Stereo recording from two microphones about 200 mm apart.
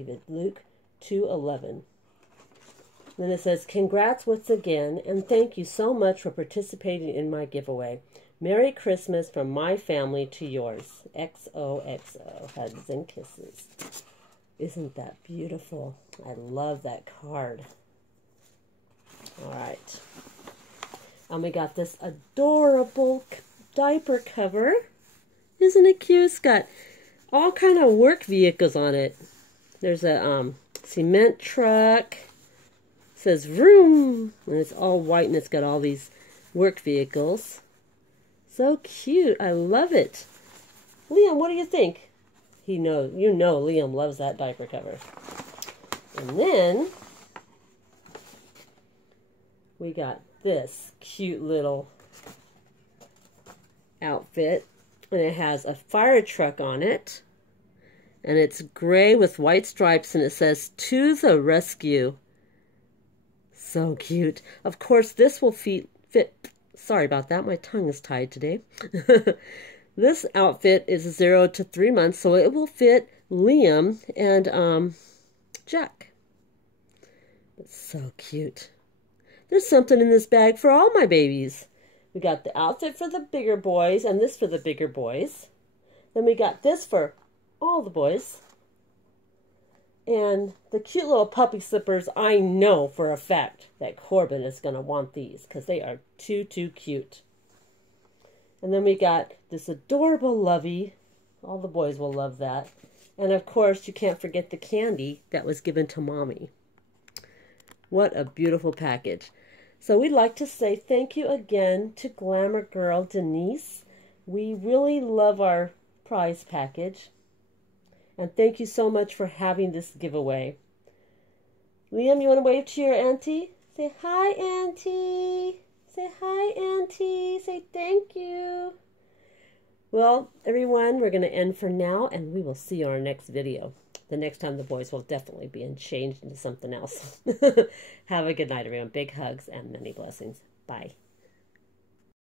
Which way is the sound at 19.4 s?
30° left (ahead or behind).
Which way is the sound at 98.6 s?
30° left (ahead or behind).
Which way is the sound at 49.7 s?
30° left (ahead or behind).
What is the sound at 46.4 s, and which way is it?
Speech, 30° left (ahead or behind).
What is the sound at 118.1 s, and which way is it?
Speech, 30° left (ahead or behind).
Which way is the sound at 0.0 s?
30° left (ahead or behind).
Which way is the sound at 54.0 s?
40° left (ahead or behind).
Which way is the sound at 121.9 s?
35° left (ahead or behind).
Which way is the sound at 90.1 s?
30° left (ahead or behind).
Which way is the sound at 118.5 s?
30° left (ahead or behind).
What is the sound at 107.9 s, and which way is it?
Speech, 50° left (ahead or behind).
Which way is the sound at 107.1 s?
55° left (ahead or behind).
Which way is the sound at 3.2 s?
30° left (ahead or behind).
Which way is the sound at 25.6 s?
55° left (ahead or behind).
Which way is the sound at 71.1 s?
55° left (ahead or behind).